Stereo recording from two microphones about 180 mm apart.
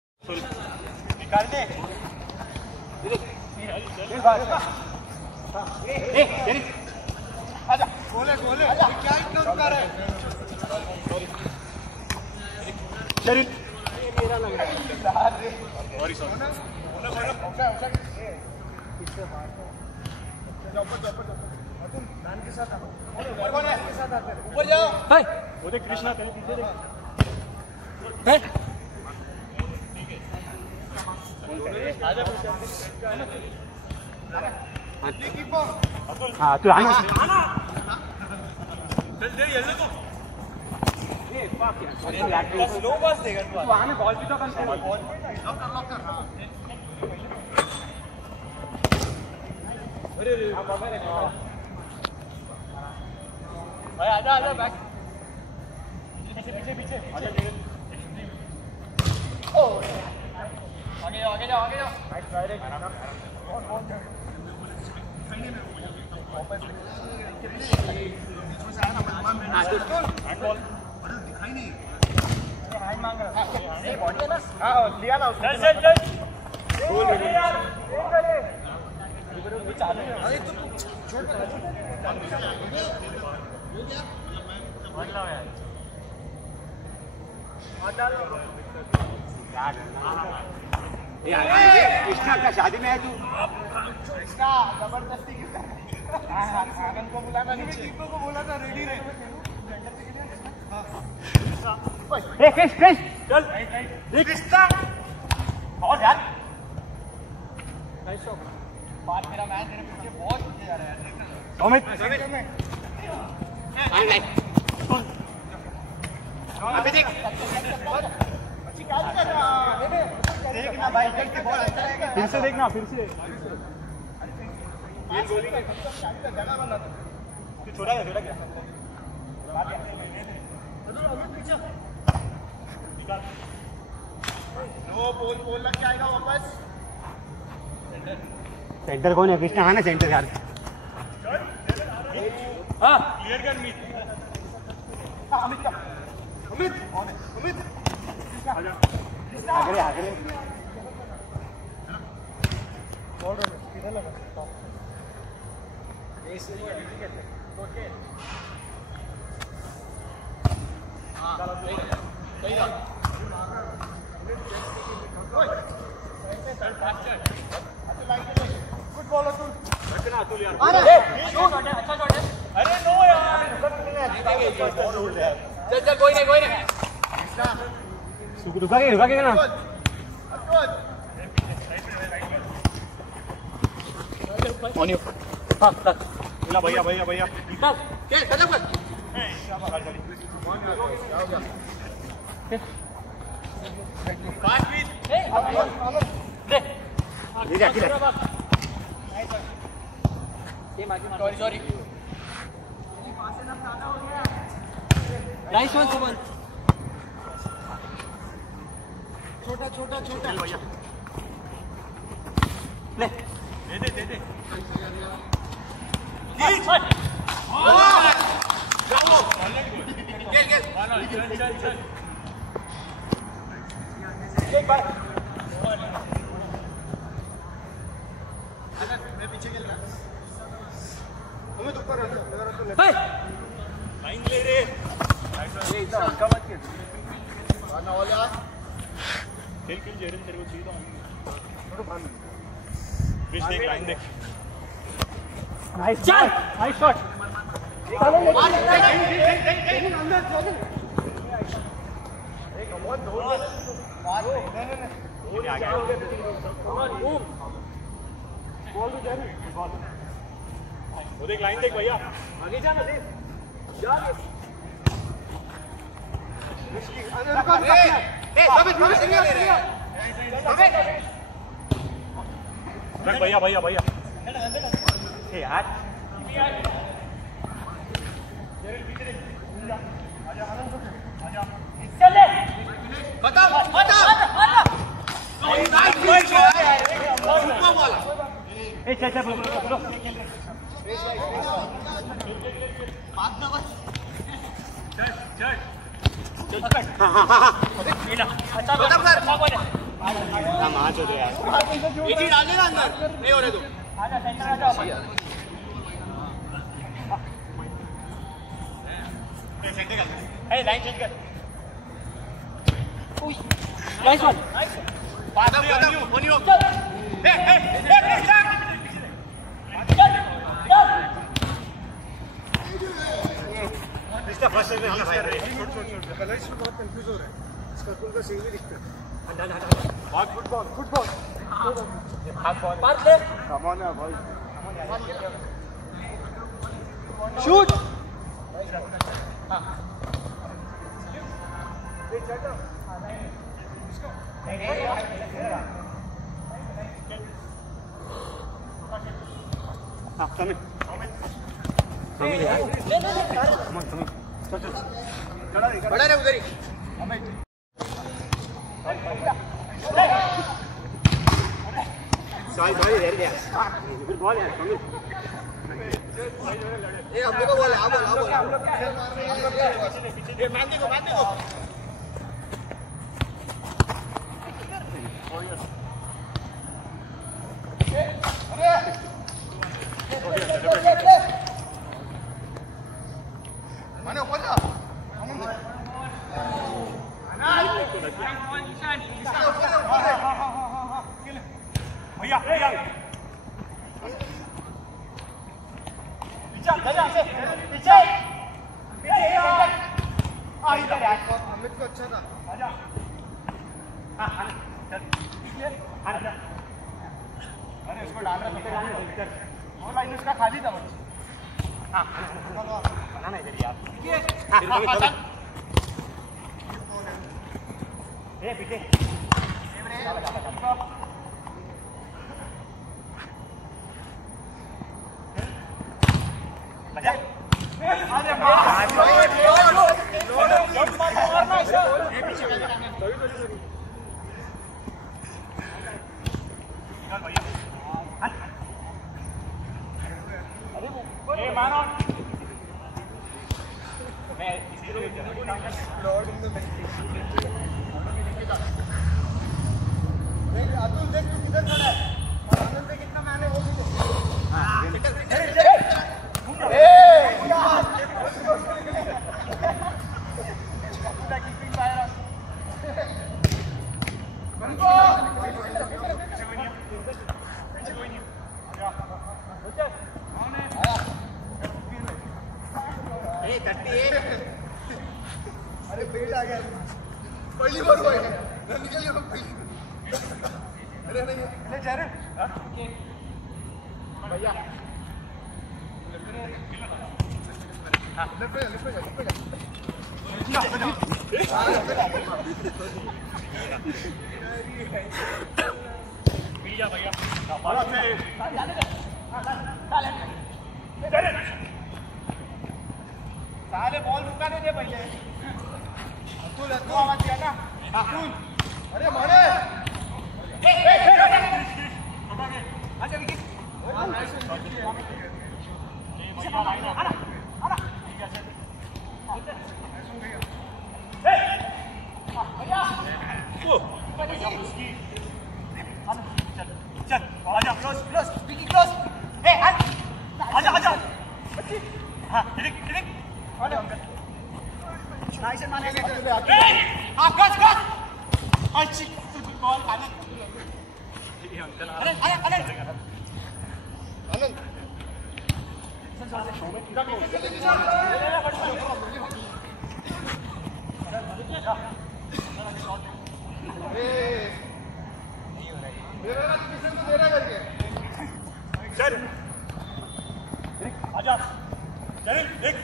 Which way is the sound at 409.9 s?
10° right (ahead or behind).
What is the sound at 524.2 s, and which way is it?
Speech, 35° right (ahead or behind).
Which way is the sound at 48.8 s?
10° left (ahead or behind).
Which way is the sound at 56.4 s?
30° left (ahead or behind).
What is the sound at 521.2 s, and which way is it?
Basketball bounce, 10° left (ahead or behind).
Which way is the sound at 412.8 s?
10° right (ahead or behind).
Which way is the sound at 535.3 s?
10° right (ahead or behind).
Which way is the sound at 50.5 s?
15° left (ahead or behind).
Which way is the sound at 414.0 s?
70° right (ahead or behind).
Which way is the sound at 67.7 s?
5° right (ahead or behind).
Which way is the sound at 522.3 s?
5° left (ahead or behind).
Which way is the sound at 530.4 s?
10° right (ahead or behind).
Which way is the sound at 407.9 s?
5° right (ahead or behind).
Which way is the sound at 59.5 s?
20° right (ahead or behind).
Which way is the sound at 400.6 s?
5° right (ahead or behind).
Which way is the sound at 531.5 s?
5° left (ahead or behind).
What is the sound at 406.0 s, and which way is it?
Speech, 5° right (ahead or behind).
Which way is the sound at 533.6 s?
10° left (ahead or behind).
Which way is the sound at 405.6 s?
15° right (ahead or behind).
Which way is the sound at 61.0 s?
10° right (ahead or behind).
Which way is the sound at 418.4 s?
10° right (ahead or behind).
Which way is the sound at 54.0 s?
30° left (ahead or behind).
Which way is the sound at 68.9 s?
60° left (ahead or behind).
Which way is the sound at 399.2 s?
10° right (ahead or behind).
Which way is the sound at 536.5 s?
35° left (ahead or behind).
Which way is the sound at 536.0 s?
15° left (ahead or behind).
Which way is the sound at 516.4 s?
25° right (ahead or behind).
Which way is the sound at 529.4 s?
15° right (ahead or behind).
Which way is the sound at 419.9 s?
15° right (ahead or behind).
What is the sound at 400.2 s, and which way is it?
Basketball bounce, 5° left (ahead or behind).